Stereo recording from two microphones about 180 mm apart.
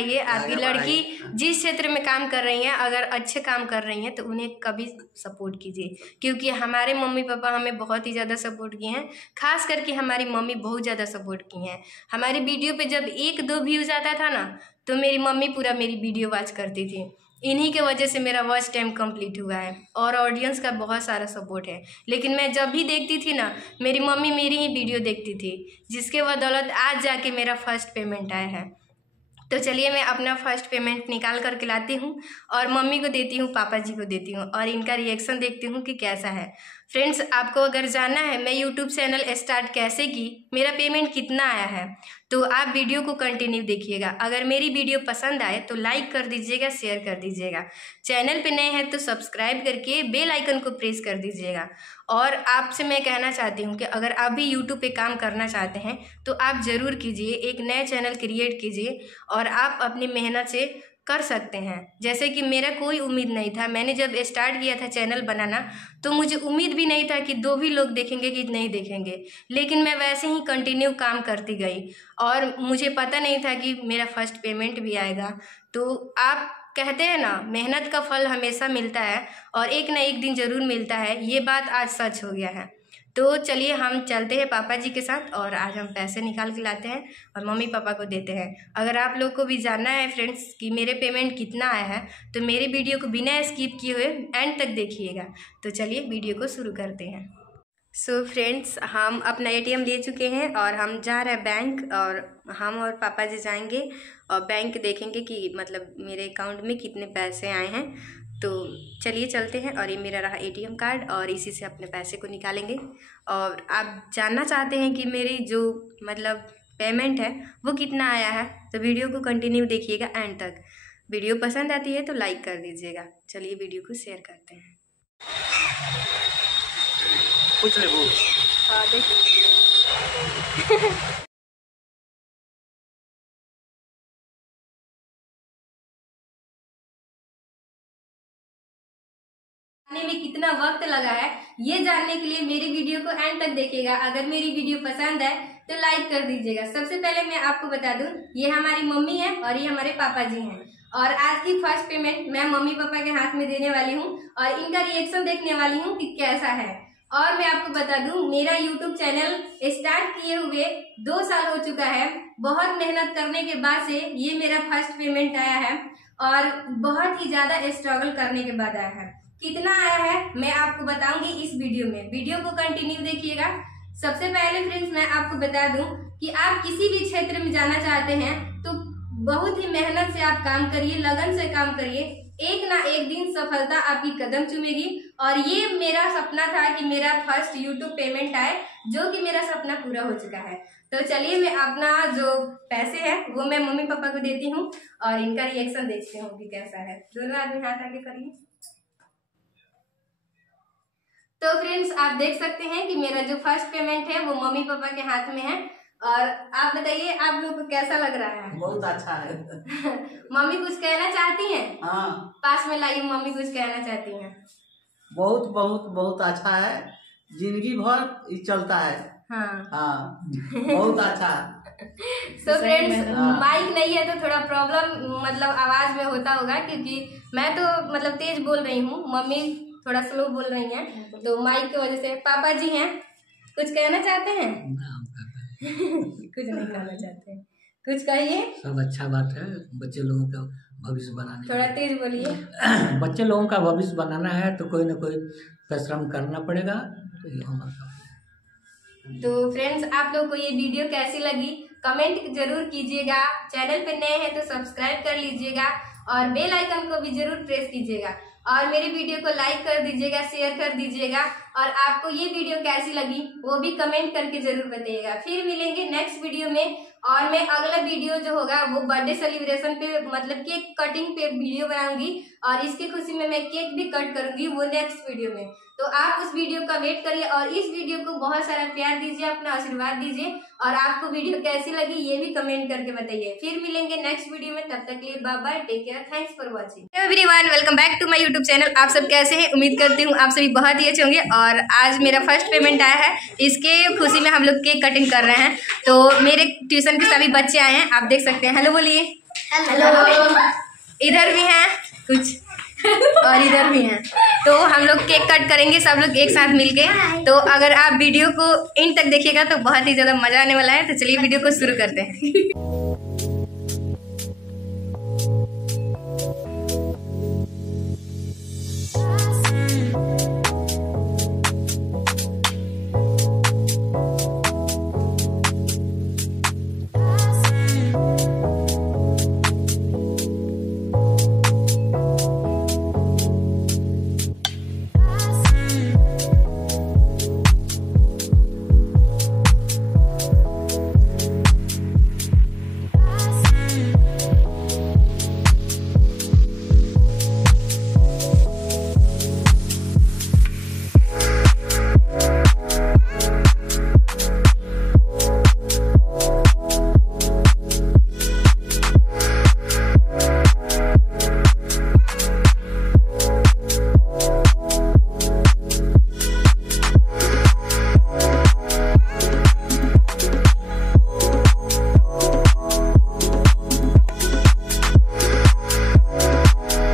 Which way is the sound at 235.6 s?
25° right (ahead or behind).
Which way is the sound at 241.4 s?
25° right (ahead or behind).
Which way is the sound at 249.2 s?
Centre (ahead or behind).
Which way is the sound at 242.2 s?
Centre (ahead or behind).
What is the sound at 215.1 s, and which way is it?
Speech, 20° right (ahead or behind).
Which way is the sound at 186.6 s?
5° right (ahead or behind).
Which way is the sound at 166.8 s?
10° right (ahead or behind).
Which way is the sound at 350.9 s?
Centre (ahead or behind).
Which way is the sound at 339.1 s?
5° right (ahead or behind).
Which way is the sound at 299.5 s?
5° right (ahead or behind).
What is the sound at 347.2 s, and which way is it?
Music, centre (ahead or behind).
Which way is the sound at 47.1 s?
Centre (ahead or behind).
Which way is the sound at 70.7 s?
Centre (ahead or behind).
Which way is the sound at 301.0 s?
5° left (ahead or behind).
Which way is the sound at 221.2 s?
30° right (ahead or behind).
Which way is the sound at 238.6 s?
5° left (ahead or behind).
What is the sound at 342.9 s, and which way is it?
Music, centre (ahead or behind).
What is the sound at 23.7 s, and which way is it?
A woman's voice, centre (ahead or behind).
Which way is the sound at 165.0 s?
5° right (ahead or behind).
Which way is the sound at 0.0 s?
Centre (ahead or behind).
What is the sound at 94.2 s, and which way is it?
A woman's voice, centre (ahead or behind).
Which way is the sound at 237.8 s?
25° right (ahead or behind).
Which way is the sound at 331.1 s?
5° right (ahead or behind).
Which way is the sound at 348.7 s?
5° right (ahead or behind).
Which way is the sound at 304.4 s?
5° left (ahead or behind).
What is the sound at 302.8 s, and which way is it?
A woman's voice, 10° left (ahead or behind).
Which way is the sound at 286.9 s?
Centre (ahead or behind).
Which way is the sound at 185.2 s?
Centre (ahead or behind).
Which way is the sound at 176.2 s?
10° right (ahead or behind).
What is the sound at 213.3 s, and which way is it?
A woman's voice, 5° left (ahead or behind).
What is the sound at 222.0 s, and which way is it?
A woman's voice, 5° right (ahead or behind).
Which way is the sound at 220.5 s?
10° right (ahead or behind).